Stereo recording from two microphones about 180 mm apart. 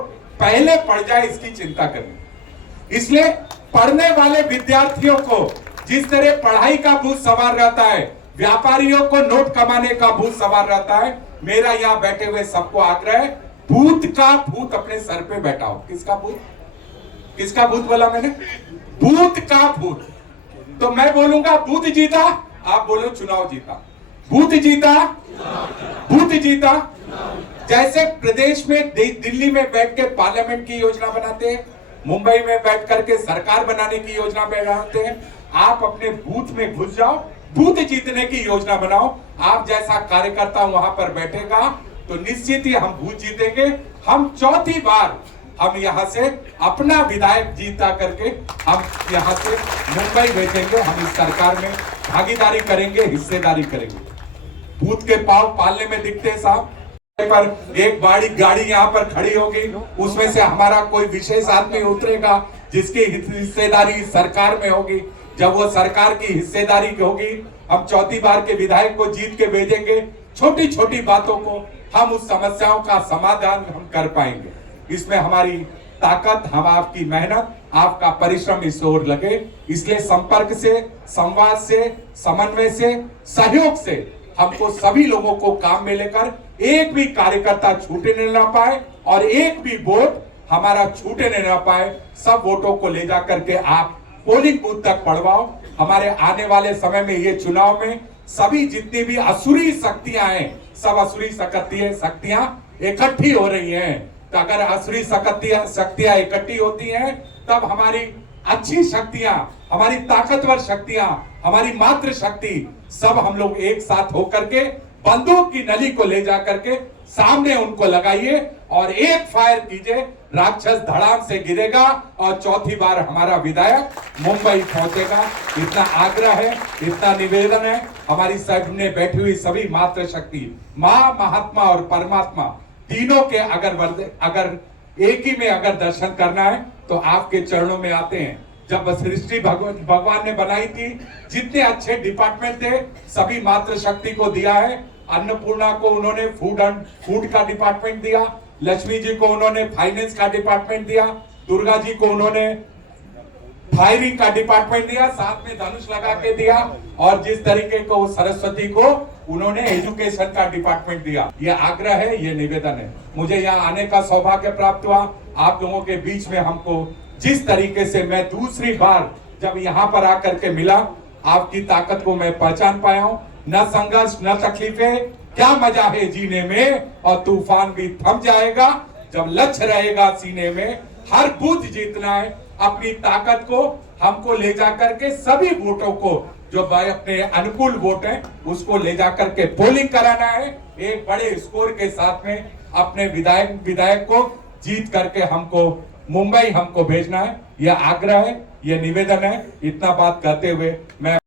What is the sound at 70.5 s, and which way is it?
Speech, 55° left (ahead or behind).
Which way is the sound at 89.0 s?
50° left (ahead or behind).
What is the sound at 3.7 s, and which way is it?
Speech, 50° left (ahead or behind).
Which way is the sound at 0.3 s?
50° left (ahead or behind).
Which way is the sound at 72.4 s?
55° left (ahead or behind).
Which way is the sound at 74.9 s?
55° left (ahead or behind).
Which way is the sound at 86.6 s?
50° left (ahead or behind).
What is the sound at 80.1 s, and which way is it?
Speech, 55° left (ahead or behind).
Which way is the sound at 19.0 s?
50° left (ahead or behind).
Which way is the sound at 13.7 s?
50° left (ahead or behind).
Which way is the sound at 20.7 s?
55° left (ahead or behind).